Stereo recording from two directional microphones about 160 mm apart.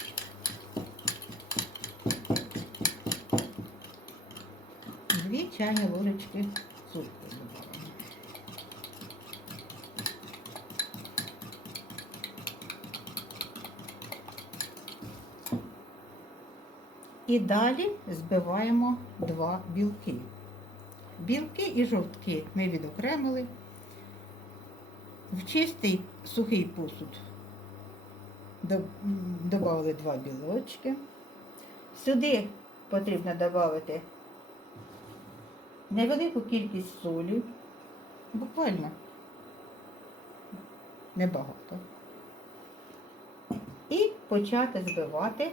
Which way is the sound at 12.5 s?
70° left (ahead or behind).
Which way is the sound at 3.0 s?
20° left (ahead or behind).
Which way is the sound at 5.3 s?
80° left.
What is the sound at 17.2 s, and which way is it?
A woman's voice, 50° left (ahead or behind).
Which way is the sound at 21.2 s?
90° left.